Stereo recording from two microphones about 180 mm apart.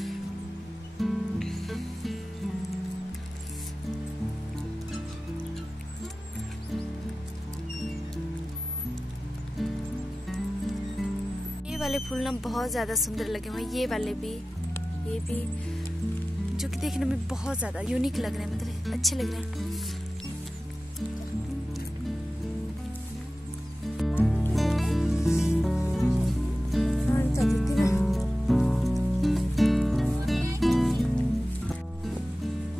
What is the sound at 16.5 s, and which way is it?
Speech, centre (ahead or behind).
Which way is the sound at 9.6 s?
Centre (ahead or behind).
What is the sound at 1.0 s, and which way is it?
Music, centre (ahead or behind).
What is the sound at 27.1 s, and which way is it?
Music, 15° left (ahead or behind).